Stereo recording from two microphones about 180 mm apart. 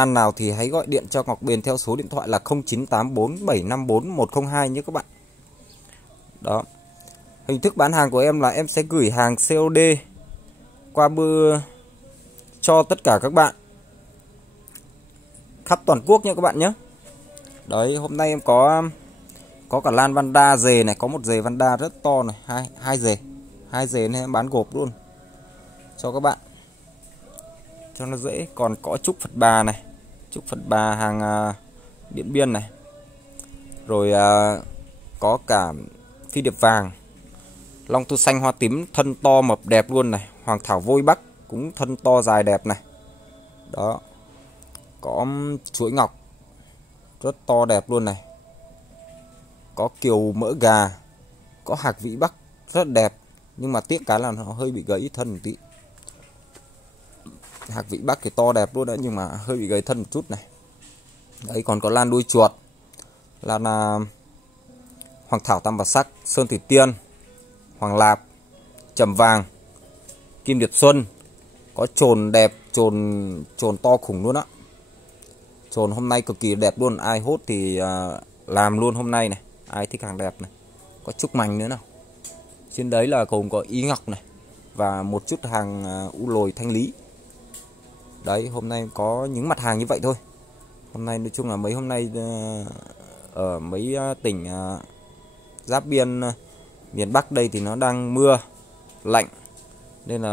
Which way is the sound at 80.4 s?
10° left (ahead or behind).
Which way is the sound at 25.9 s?
20° left (ahead or behind).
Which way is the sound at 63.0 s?
20° left (ahead or behind).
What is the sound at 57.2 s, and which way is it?
Speech, 15° left (ahead or behind).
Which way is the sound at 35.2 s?
15° left (ahead or behind).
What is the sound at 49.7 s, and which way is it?
A man's voice, 20° left (ahead or behind).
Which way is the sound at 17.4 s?
25° left (ahead or behind).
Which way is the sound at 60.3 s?
20° left (ahead or behind).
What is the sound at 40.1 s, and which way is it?
A man's voice, 10° left (ahead or behind).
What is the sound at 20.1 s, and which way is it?
A man's voice, 10° left (ahead or behind).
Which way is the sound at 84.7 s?
15° left (ahead or behind).